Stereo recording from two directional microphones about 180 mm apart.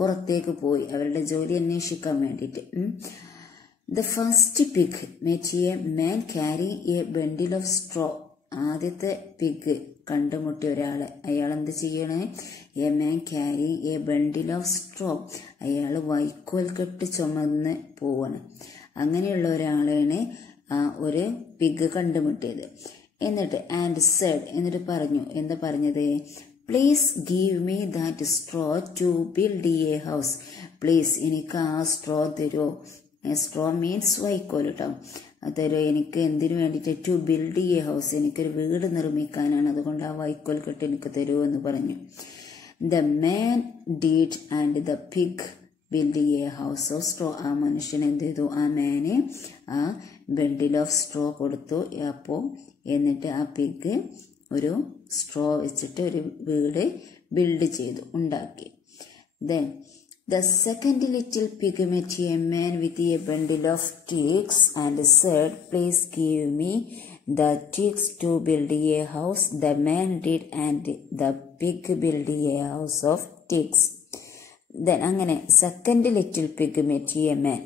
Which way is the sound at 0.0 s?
20° left (ahead or behind).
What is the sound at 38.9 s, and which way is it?
A woman's voice, 20° left (ahead or behind).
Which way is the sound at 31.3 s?
20° left (ahead or behind).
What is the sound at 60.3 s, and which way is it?
Speech, 20° left (ahead or behind).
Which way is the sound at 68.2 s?
10° left (ahead or behind).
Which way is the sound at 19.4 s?
15° left (ahead or behind).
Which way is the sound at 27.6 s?
20° left (ahead or behind).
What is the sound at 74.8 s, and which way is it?
Speech, 15° left (ahead or behind).